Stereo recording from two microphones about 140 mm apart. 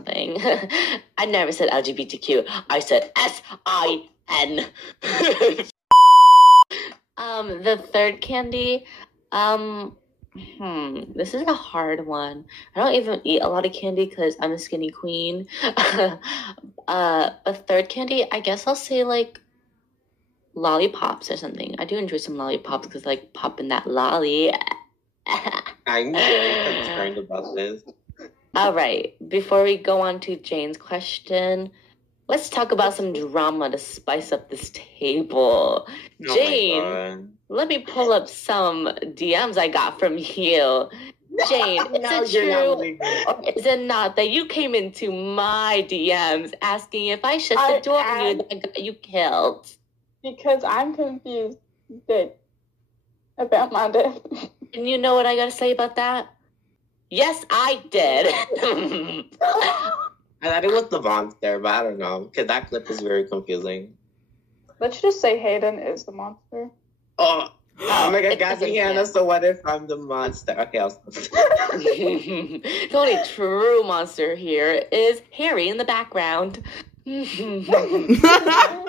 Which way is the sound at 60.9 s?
50° left (ahead or behind).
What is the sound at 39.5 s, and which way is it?
A woman's voice, 50° left (ahead or behind).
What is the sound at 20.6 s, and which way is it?
Speech, 45° left (ahead or behind).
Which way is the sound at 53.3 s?
45° left (ahead or behind).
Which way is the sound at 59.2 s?
45° left (ahead or behind).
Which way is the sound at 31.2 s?
45° left (ahead or behind).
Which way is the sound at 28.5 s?
45° left (ahead or behind).